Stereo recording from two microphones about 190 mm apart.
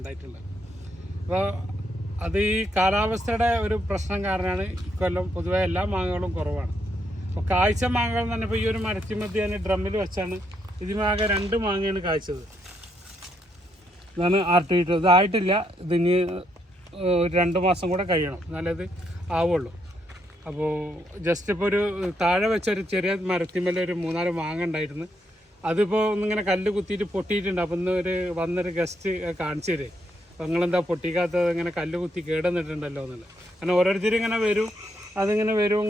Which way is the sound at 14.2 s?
25° right (ahead or behind).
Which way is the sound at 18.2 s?
5° right (ahead or behind).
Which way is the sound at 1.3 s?
10° right (ahead or behind).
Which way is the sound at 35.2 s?
15° right (ahead or behind).